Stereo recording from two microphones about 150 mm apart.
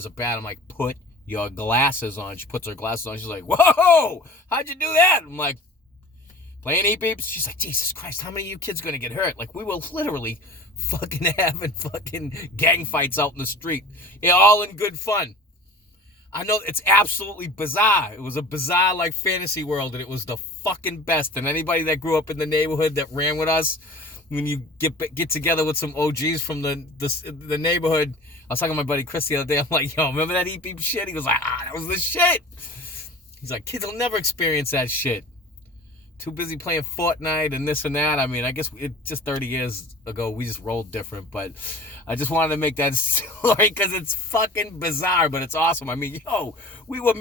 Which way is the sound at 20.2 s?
15° left (ahead or behind).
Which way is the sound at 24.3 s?
15° left (ahead or behind).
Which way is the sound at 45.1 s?
20° left (ahead or behind).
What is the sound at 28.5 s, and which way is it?
Speech, 15° left (ahead or behind).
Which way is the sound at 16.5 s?
15° left (ahead or behind).